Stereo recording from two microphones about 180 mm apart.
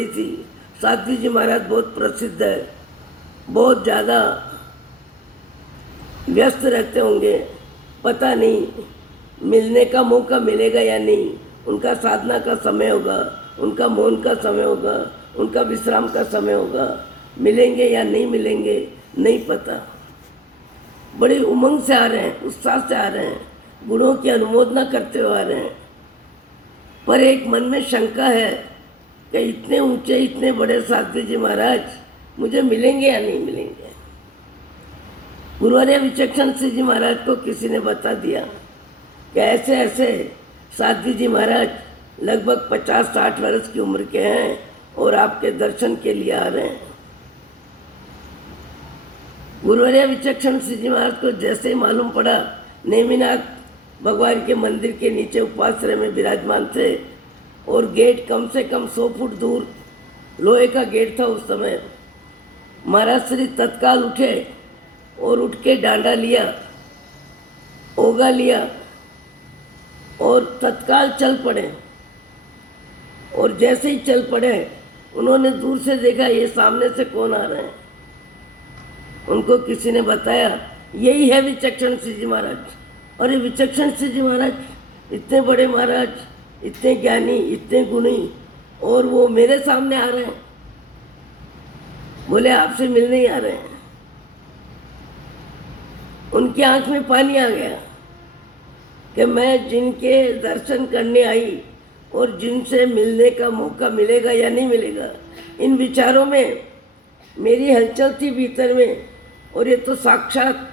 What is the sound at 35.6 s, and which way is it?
A man's voice, 50° right (ahead or behind).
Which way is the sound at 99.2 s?
55° right (ahead or behind).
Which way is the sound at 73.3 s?
50° right (ahead or behind).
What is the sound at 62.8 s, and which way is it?
A man's voice, 50° right (ahead or behind).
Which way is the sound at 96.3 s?
45° right (ahead or behind).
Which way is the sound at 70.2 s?
45° right (ahead or behind).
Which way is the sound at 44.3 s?
45° right (ahead or behind).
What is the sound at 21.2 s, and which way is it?
A man's voice, 45° right (ahead or behind).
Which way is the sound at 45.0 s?
45° right (ahead or behind).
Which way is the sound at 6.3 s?
45° right (ahead or behind).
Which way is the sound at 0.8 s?
45° right (ahead or behind).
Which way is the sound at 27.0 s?
50° right (ahead or behind).